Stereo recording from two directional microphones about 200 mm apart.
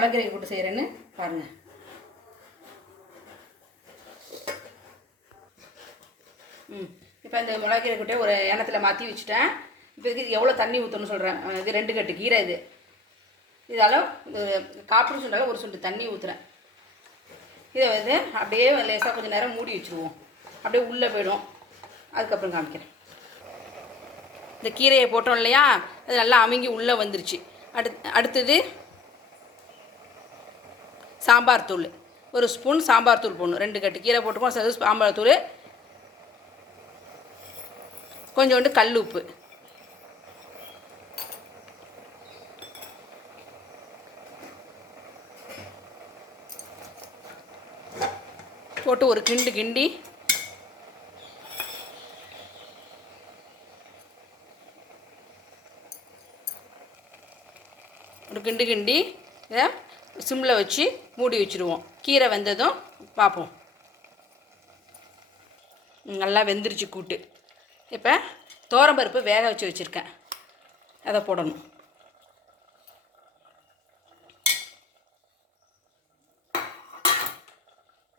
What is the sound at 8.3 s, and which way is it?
A woman's voice, 15° right (ahead or behind).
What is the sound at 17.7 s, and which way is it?
A woman's voice, 10° right (ahead or behind).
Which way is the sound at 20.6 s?
15° right (ahead or behind).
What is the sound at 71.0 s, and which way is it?
Speech, 10° right (ahead or behind).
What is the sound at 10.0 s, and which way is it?
A woman's voice, 10° right (ahead or behind).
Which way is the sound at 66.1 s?
10° right (ahead or behind).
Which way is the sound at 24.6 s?
5° left (ahead or behind).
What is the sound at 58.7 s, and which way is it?
A woman's voice, centre (ahead or behind).